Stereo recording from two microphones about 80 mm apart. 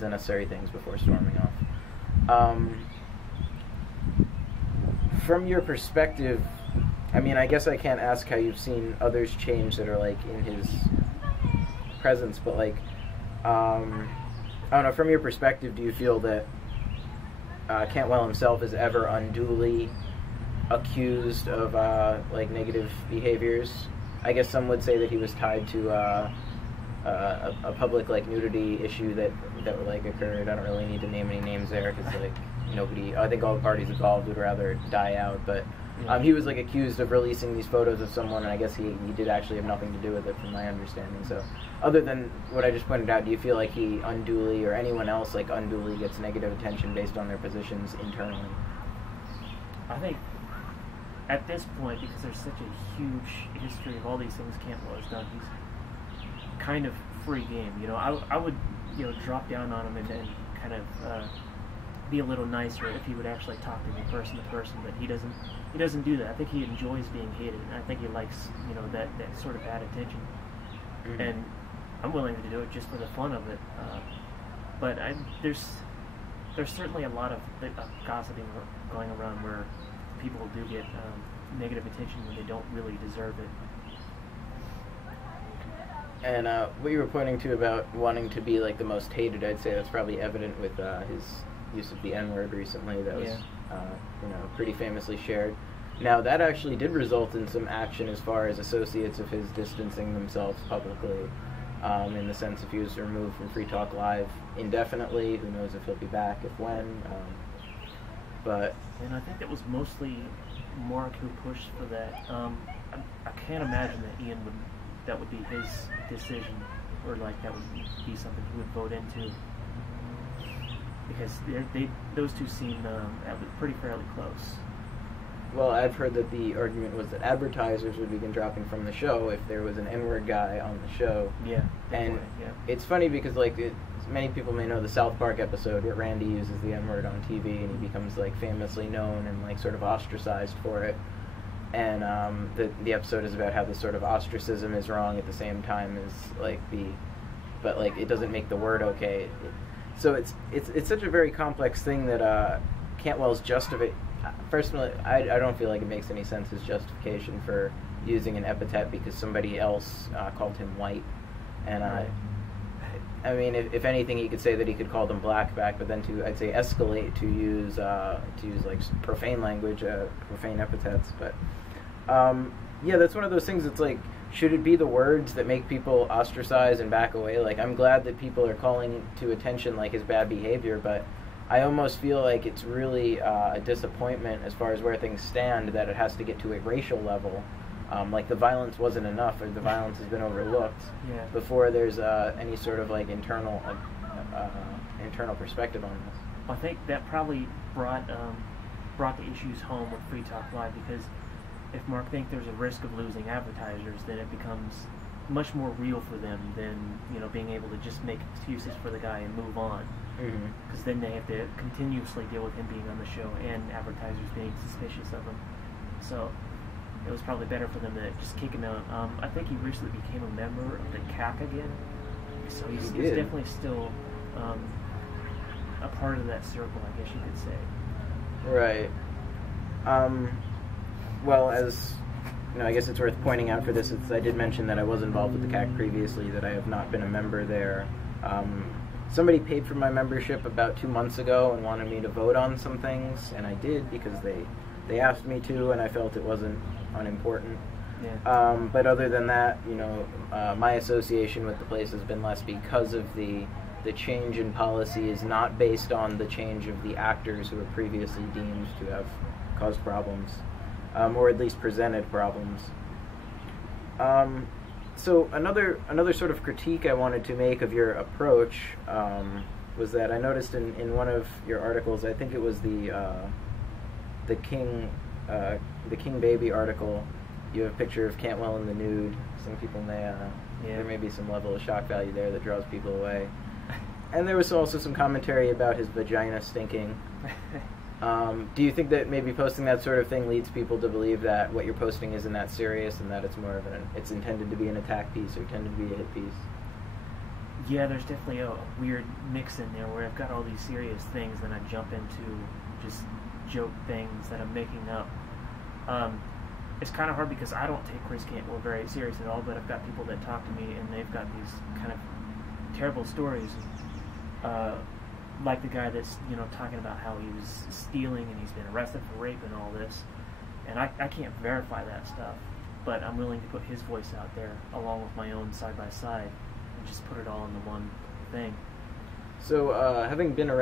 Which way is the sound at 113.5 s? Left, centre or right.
Centre.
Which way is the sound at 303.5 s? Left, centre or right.
Right.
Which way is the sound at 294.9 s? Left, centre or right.
Centre.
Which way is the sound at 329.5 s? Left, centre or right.
Centre.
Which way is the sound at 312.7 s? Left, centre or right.
Right.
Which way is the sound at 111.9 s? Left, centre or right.
Centre.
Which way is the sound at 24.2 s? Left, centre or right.
Centre.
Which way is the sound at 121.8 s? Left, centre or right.
Right.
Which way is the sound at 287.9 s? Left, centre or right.
Centre.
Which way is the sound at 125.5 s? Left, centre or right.
Centre.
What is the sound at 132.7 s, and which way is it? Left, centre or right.
Speech, centre.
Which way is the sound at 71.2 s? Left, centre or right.
Right.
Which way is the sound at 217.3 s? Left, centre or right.
Centre.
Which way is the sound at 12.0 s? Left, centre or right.
Centre.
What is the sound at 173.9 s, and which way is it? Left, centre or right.
Speech, centre.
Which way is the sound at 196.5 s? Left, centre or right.
Right.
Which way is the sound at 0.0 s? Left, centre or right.
Centre.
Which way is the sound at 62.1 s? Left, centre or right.
Centre.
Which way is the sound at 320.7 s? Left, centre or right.
Right.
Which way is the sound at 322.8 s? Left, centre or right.
Right.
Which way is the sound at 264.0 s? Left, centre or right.
Centre.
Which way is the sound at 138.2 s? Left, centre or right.
Centre.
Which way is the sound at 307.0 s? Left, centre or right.
Right.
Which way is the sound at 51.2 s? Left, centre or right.
Right.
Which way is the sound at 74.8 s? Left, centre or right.
Centre.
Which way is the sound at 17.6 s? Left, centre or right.
Centre.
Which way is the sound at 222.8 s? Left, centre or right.
Left.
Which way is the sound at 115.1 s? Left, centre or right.
Right.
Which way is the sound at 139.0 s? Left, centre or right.
Centre.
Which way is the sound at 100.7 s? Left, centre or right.
Centre.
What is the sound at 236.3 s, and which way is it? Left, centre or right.
Speech, centre.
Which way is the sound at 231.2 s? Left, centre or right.
Centre.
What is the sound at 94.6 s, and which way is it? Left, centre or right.
Speech, centre.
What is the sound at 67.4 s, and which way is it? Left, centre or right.
Speech, centre.